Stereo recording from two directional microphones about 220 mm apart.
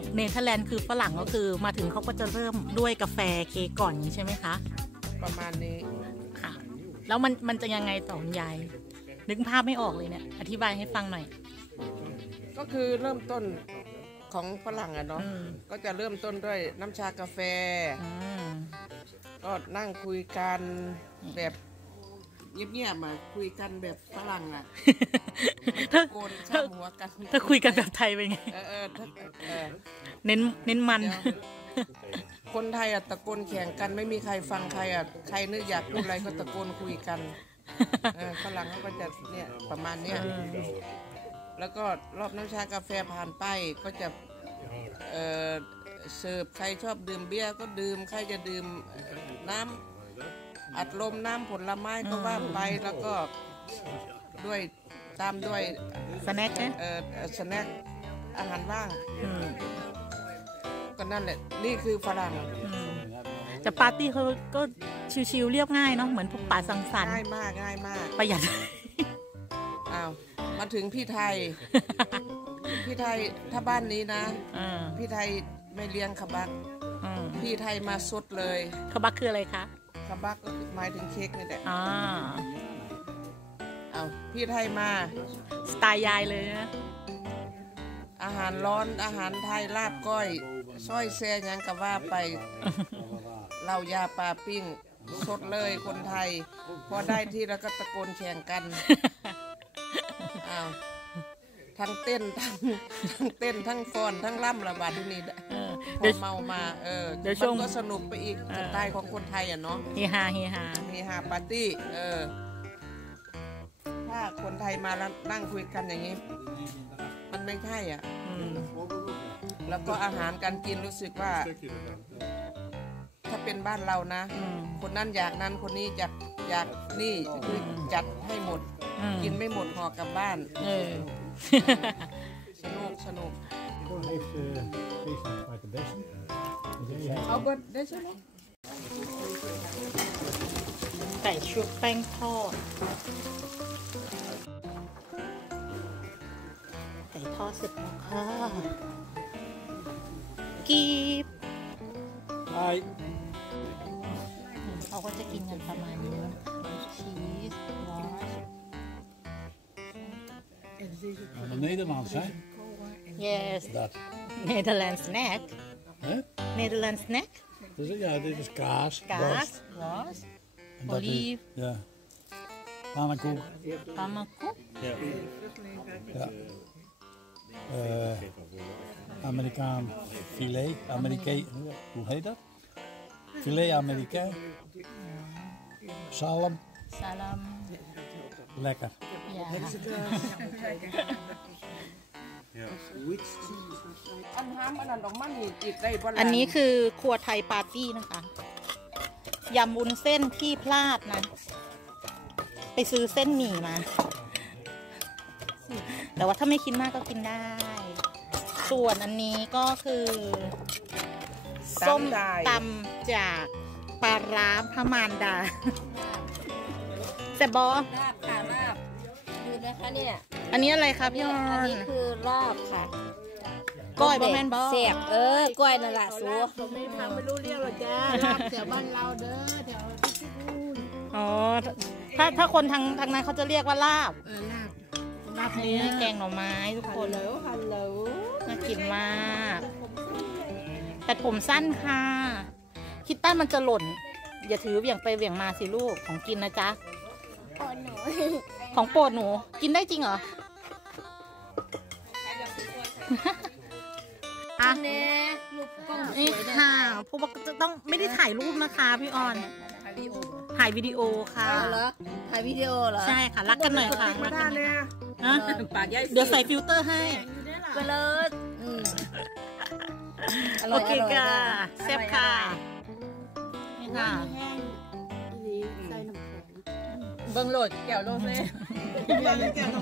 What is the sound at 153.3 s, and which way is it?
Music, centre (ahead or behind).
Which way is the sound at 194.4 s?
20° right (ahead or behind).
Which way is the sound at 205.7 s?
Centre (ahead or behind).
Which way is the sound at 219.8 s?
15° left (ahead or behind).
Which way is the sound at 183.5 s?
30° left (ahead or behind).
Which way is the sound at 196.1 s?
Centre (ahead or behind).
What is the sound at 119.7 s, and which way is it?
Speech, centre (ahead or behind).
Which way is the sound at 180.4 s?
30° left (ahead or behind).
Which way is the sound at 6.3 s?
Centre (ahead or behind).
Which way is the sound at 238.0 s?
Centre (ahead or behind).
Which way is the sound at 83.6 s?
Centre (ahead or behind).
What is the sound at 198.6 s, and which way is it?
Music, 25° right (ahead or behind).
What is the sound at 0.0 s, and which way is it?
Speech, centre (ahead or behind).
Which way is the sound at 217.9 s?
55° left (ahead or behind).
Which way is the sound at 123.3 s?
Centre (ahead or behind).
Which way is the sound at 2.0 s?
15° right (ahead or behind).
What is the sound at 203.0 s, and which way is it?
A woman's voice, centre (ahead or behind).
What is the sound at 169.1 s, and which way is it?
Speech, 5° right (ahead or behind).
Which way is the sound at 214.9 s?
5° right (ahead or behind).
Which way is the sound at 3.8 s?
10° left (ahead or behind).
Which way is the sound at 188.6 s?
25° left (ahead or behind).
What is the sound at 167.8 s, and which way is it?
Speech, 35° left (ahead or behind).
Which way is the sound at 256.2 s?
15° right (ahead or behind).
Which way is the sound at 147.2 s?
5° right (ahead or behind).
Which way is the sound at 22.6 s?
25° left (ahead or behind).